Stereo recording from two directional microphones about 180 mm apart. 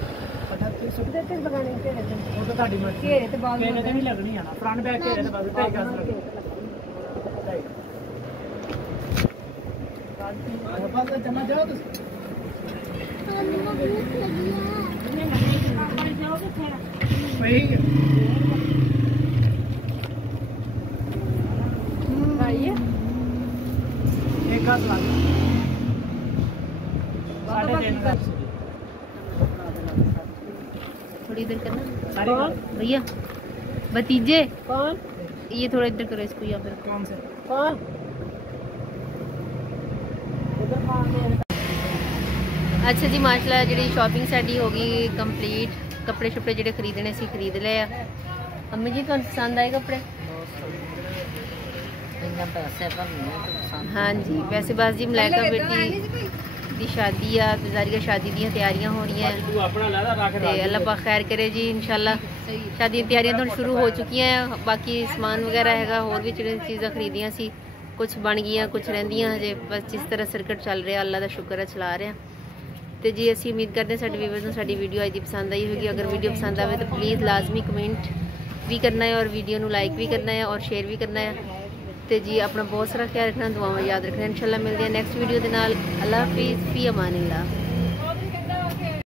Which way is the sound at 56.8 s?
Centre (ahead or behind).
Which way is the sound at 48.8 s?
10° right (ahead or behind).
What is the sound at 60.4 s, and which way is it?
Speech, centre (ahead or behind).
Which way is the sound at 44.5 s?
Centre (ahead or behind).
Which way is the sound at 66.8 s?
5° right (ahead or behind).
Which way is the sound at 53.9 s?
5° left (ahead or behind).